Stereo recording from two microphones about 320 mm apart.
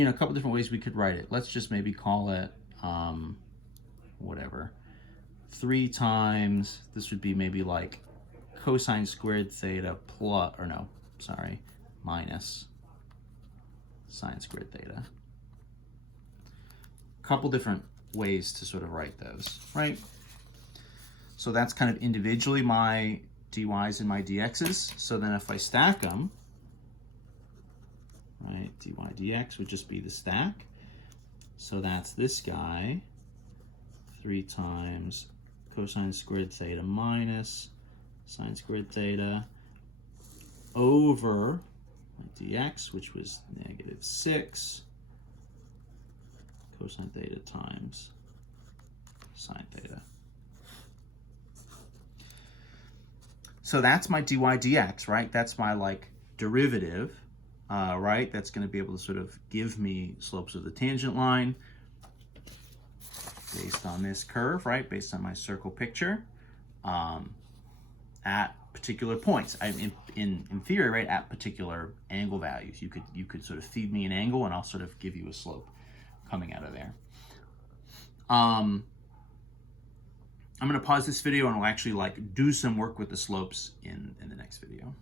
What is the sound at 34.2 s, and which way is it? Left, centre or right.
Speech, left.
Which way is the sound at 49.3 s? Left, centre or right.
Centre.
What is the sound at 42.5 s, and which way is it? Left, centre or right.
Speech, centre.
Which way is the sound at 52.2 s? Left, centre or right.
Centre.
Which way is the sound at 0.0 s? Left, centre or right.
Centre.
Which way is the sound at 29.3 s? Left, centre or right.
Left.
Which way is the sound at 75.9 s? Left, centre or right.
Centre.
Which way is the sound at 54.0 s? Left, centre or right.
Centre.